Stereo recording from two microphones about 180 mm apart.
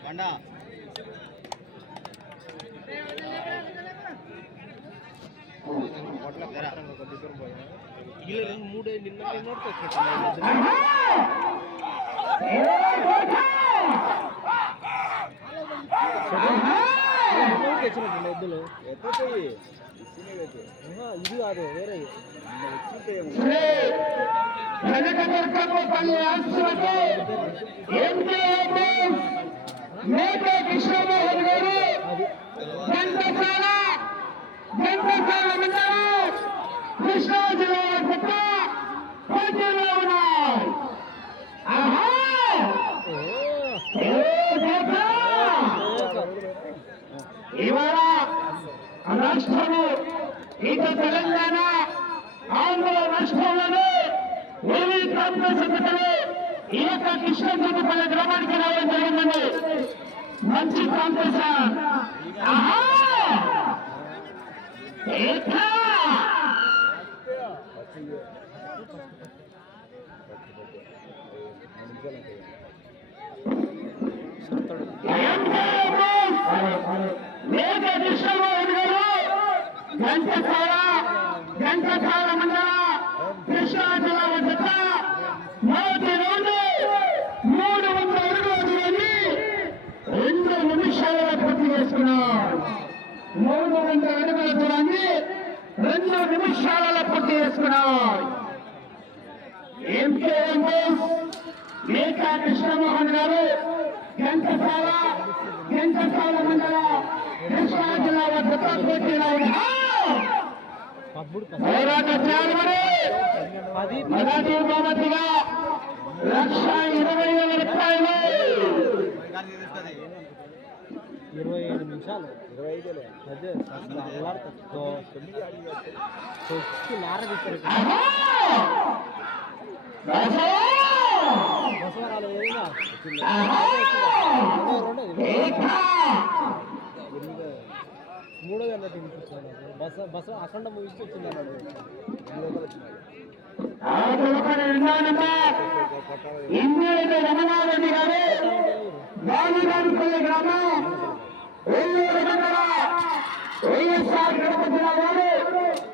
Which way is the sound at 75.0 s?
40° right (ahead or behind).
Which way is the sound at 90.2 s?
40° right (ahead or behind).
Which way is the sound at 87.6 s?
40° right (ahead or behind).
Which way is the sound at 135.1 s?
70° right (ahead or behind).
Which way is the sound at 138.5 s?
60° left (ahead or behind).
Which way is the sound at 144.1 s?
75° right (ahead or behind).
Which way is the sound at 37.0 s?
55° right (ahead or behind).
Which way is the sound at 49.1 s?
50° right (ahead or behind).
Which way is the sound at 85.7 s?
40° right (ahead or behind).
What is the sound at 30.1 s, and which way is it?
A man's voice, 60° right (ahead or behind).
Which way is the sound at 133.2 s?
65° right (ahead or behind).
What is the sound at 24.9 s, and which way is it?
Speech, 65° right (ahead or behind).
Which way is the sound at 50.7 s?
50° right (ahead or behind).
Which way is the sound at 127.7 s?
50° right (ahead or behind).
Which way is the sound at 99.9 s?
40° right (ahead or behind).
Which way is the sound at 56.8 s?
45° right (ahead or behind).